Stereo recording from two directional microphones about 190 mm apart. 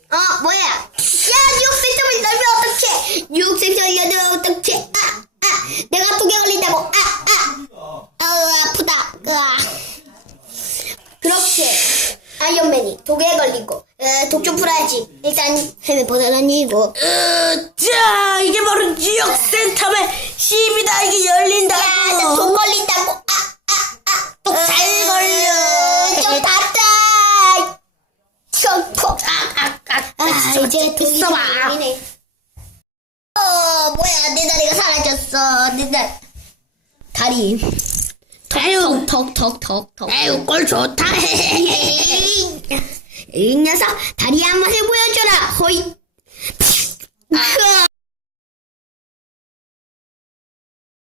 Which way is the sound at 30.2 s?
30° right (ahead or behind).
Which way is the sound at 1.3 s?
60° right (ahead or behind).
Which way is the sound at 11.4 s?
Centre (ahead or behind).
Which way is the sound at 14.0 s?
55° right (ahead or behind).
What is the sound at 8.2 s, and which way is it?
Child singing, 35° right (ahead or behind).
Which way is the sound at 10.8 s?
40° right (ahead or behind).